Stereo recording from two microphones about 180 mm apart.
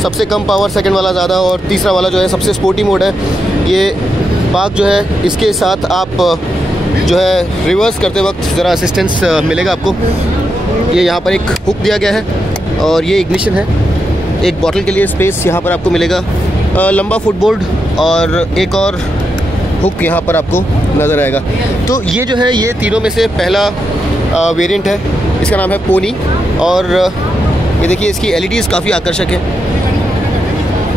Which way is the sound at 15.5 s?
5° left (ahead or behind).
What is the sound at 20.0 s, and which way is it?
Speech, 10° left (ahead or behind).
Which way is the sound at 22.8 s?
5° right (ahead or behind).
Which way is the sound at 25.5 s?
10° left (ahead or behind).